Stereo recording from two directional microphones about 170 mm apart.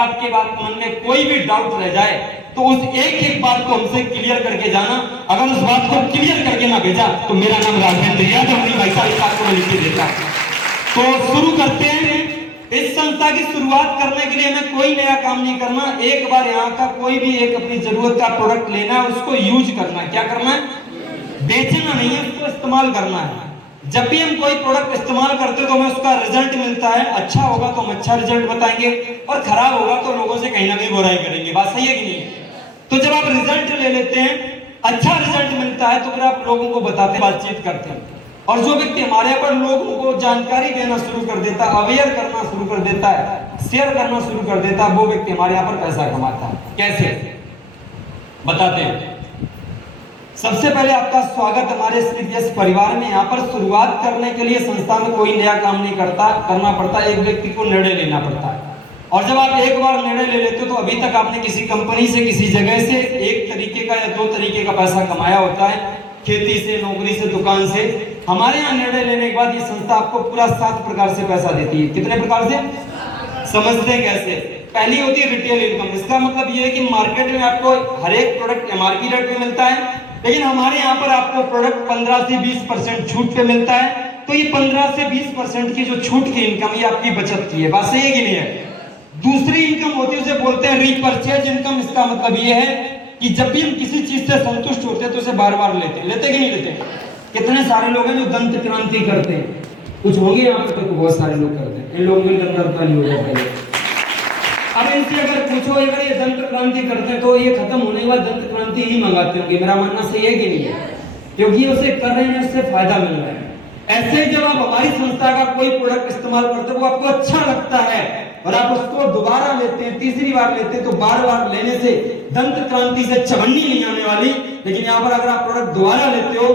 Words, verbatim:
आपकी बात मन में कोई भी डाउट रह जाए तो उस एक एक बात को हमसे क्लियर करके जाना। अगर उस बात को क्लियर करके ना भेजा तो मेरा नाम राजेंद्र यादव नहीं भाई साहब, इस आपको मैं लिख के देता। तो शुरू करते हैं। इस संस्था की शुरुआत करने के लिए हमें कोई नया काम नहीं करना। एक बार यहाँ का कोई भी एक अपनी जरूरत का प्रोडक्ट लेना है, उसको यूज करना है। क्या करना है? बेचना नहीं है, उसको इस्तेमाल करना है। जब भी हम कोई प्रोडक्ट इस्तेमाल करते हैं तो हमें उसका रिजल्ट मिलता है। अच्छा होगा तो हम अच्छा रिजल्ट बताएंगे और खराब होगा तो लोगों से कहीं ना कहीं बुराई करेंगे। बात सही है कि नहीं? तो जब आप रिजल्ट ले लेते हैं, अच्छा रिजल्ट मिलता है, तो फिर आप लोगों को बताते बातचीत करते हैं। और जो व्यक्ति हमारे यहाँ पर लोगों को जानकारी देना शुरू कर देता है, अवेयर करना शुरू कर देता है, शेयर करना शुरू कर देता है, वो व्यक्ति हमारे यहाँ पर पैसा कमाता है। कैसे बताते हैं। सबसे पहले आपका स्वागत हमारे इस परिवार में। यहाँ पर शुरुआत करने के लिए संस्था में कोई नया काम नहीं करता करना पड़ता, एक व्यक्ति को निर्णय लेना पड़ता है। और जब आप एक बार निर्णय ले लेते हो तो अभी तक आपने किसी कंपनी से, किसी जगह से एक तरीके का या दो तरीके का पैसा कमाया होता है, खेती से, नौकरी से, दुकान से। हमारे यहाँ निर्णय लेने के बाद ये संस्था आपको पूरा सात प्रकार से पैसा देती है। कितने प्रकार से? समझते हैं कैसे? पहली होती है रिटेल इनकम। इसका मतलब ये है कि मार्केट में आपको हर एक प्रोडक्ट एमआरपी रेट पे मिलता है, लेकिन हमारे यहाँ पर आपको प्रोडक्ट पंद्रह से बीस परसेंट छूट पे मिलता है। तो ये पंद्रह से बीस परसेंट की जो छूट की इनकम, ये आपकी बचत की है। बात सही है कि नहीं है? दूसरी इनकम होती है, उसे बोलते हैं रीपरचेज इनकम। इसका मतलब ये है कि जब भी हम किसी चीज से संतुष्ट होते हैं तो उसे बार बार लेते हैं। लेते कि नहीं लेते? कितने सारे लोग हैं जो दंत क्रांति करते हैं, कुछ होंगे यहाँ पे तो बहुत सारे लोग करते हैं। इन लोगों में दंत नहीं हो जाता है। अब इनसे अगर पूछो अगर ये दंत क्रांति करते हैं तो ये खत्म होने के बाद दंत क्रांति ही मंगाते होंगे। मेरा मानना सही है कि नहीं है? क्योंकि उसे कर रहे हैं, उससे फायदा मिल रहा है। ऐसे जब आप हमारी संस्था का कोई प्रोडक्ट इस्तेमाल करते हो, वो आपको अच्छा लगता है और आप उसको दोबारा लेते हैं, तीसरी बार लेते हैं, तो बार बार लेने से दंत क्रांति से चवन्नी नहीं आने वाली। लेकिन यहाँ पर अगर आप प्रोडक्ट दोबारा लेते हो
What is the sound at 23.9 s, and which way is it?
A man's voice, 20° left (ahead or behind).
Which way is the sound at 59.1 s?
25° left (ahead or behind).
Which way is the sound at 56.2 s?
20° left (ahead or behind).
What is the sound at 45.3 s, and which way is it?
A man's voice, 20° left (ahead or behind).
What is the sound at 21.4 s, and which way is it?
A man's voice, 25° left (ahead or behind).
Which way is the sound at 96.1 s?
25° left (ahead or behind).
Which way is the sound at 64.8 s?
25° left (ahead or behind).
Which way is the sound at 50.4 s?
25° left (ahead or behind).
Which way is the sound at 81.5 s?
15° left (ahead or behind).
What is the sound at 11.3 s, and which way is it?
A man's voice, 25° left (ahead or behind).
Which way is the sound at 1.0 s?
25° left (ahead or behind).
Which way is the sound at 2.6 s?
25° left (ahead or behind).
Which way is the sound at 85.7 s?
15° left (ahead or behind).